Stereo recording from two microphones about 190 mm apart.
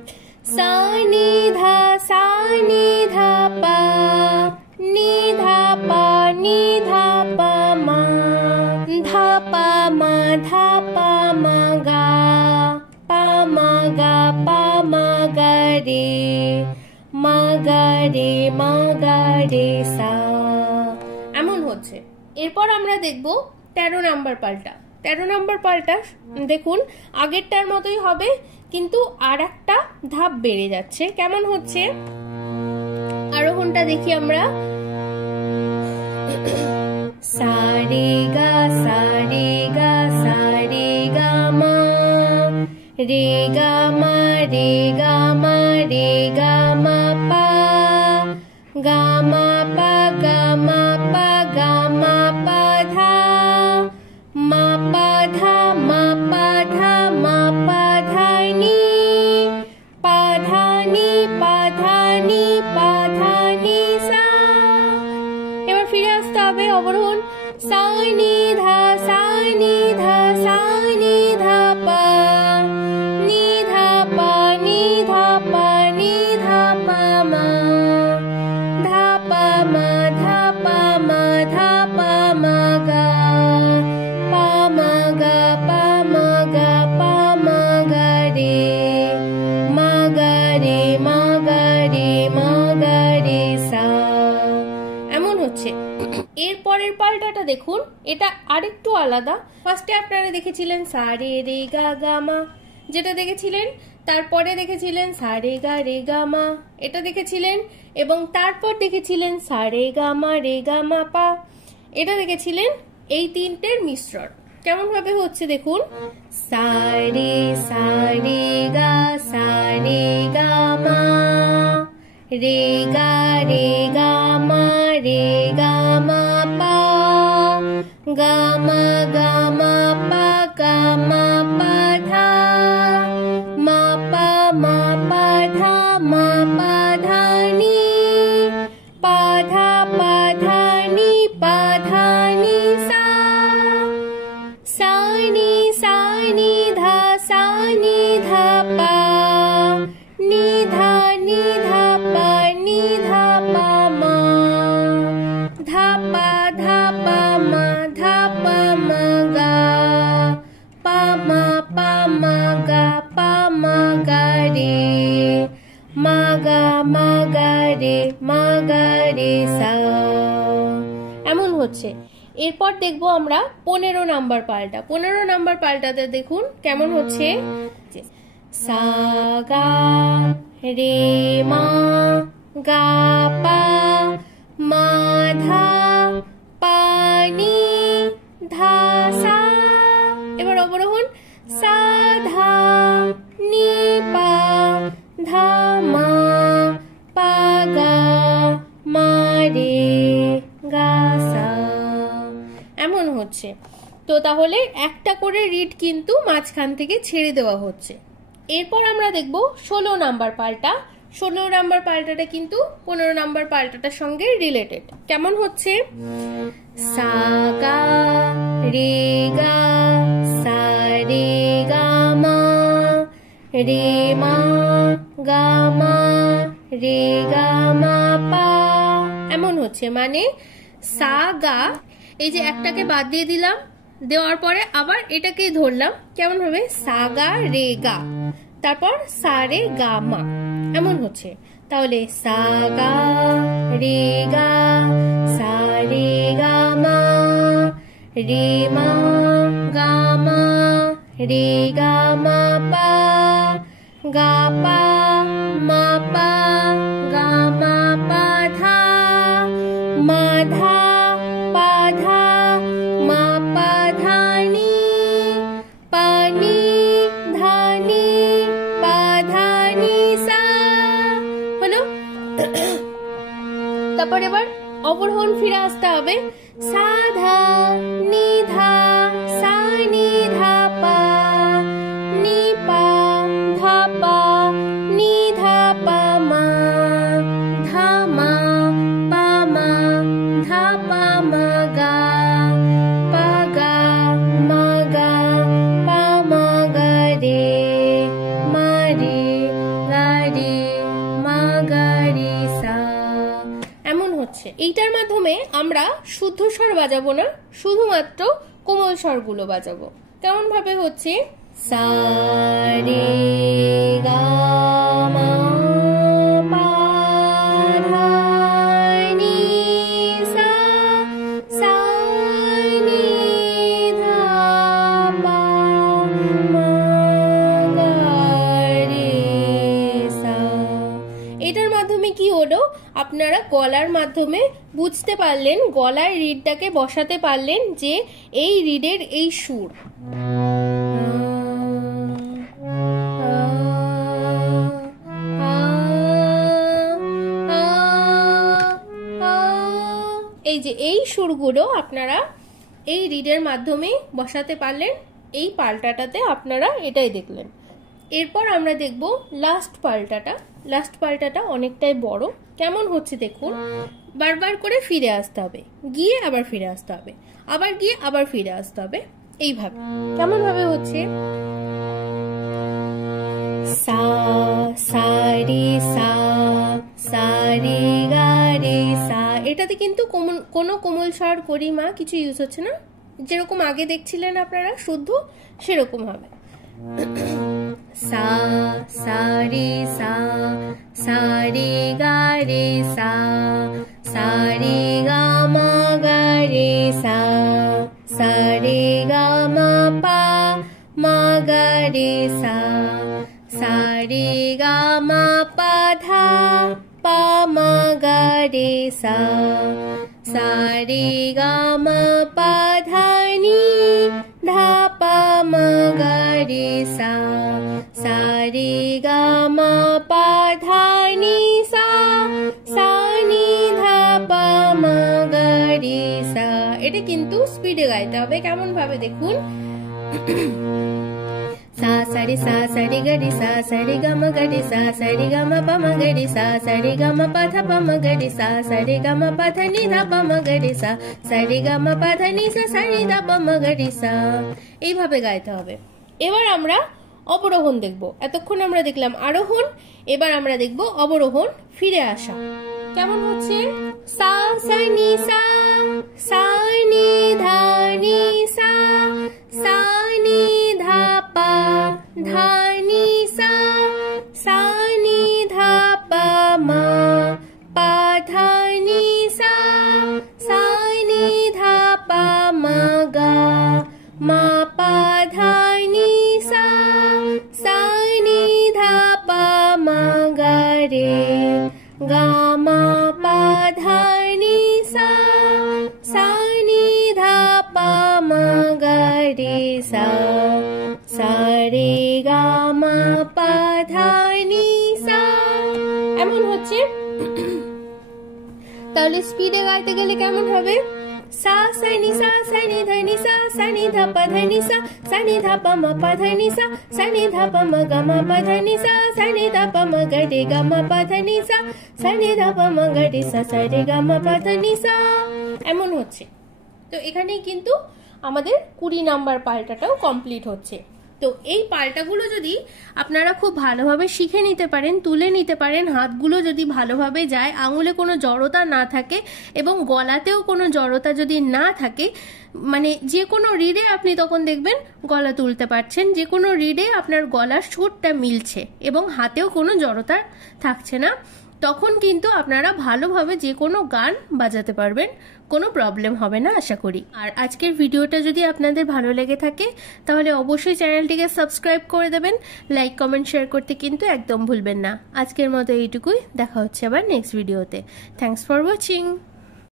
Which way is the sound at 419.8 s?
40° right (ahead or behind).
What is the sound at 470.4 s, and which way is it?
Child singing, 50° right (ahead or behind).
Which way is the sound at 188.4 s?
45° right (ahead or behind).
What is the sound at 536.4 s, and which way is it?
A woman's voice, 75° right (ahead or behind).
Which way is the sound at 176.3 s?
45° right (ahead or behind).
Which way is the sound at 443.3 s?
50° right (ahead or behind).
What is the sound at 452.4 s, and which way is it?
Music, 20° right (ahead or behind).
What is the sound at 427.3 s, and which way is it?
A woman's voice, 45° right (ahead or behind).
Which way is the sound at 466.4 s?
45° right (ahead or behind).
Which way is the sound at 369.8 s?
20° right (ahead or behind).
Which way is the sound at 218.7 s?
45° right (ahead or behind).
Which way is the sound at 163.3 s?
50° right (ahead or behind).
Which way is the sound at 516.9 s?
45° right (ahead or behind).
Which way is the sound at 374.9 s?
40° right (ahead or behind).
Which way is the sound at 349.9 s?
40° right (ahead or behind).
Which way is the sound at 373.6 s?
35° right (ahead or behind).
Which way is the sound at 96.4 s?
40° right (ahead or behind).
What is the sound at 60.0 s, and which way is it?
Music, 35° right (ahead or behind).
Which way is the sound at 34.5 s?
25° right (ahead or behind).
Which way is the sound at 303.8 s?
40° right (ahead or behind).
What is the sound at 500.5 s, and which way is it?
Speech, 40° right (ahead or behind).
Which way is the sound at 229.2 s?
40° right (ahead or behind).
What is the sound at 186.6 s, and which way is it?
Music, 45° right (ahead or behind).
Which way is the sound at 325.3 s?
50° right (ahead or behind).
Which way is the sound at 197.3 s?
45° right (ahead or behind).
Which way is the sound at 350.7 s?
25° right (ahead or behind).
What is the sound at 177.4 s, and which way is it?
Speech, 20° right (ahead or behind).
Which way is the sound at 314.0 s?
45° right (ahead or behind).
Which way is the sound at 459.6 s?
45° right (ahead or behind).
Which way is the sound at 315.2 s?
45° right (ahead or behind).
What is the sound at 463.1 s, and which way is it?
Music, 45° right (ahead or behind).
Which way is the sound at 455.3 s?
45° right (ahead or behind).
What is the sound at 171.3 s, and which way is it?
A woman's voice, 15° right (ahead or behind).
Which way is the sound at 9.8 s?
45° right (ahead or behind).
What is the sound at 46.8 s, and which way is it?
Music, 45° right (ahead or behind).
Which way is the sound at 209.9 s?
25° right (ahead or behind).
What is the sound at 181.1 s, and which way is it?
A woman's voice, 40° right (ahead or behind).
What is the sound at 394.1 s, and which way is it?
A woman's voice, 50° right (ahead or behind).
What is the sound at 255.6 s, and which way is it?
Music, 50° right (ahead or behind).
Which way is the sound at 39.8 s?
50° right (ahead or behind).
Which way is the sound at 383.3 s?
50° right (ahead or behind).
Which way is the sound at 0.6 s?
40° right (ahead or behind).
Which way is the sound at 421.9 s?
25° right (ahead or behind).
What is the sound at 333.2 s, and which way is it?
A woman's voice, 45° right (ahead or behind).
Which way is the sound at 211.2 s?
40° right (ahead or behind).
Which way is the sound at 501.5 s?
50° right (ahead or behind).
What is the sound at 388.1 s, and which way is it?
Music, 55° right (ahead or behind).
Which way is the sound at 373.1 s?
25° right (ahead or behind).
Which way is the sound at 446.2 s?
35° right (ahead or behind).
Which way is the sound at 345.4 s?
50° right (ahead or behind).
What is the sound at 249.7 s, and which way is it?
Music, 50° right (ahead or behind).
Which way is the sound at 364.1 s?
50° right (ahead or behind).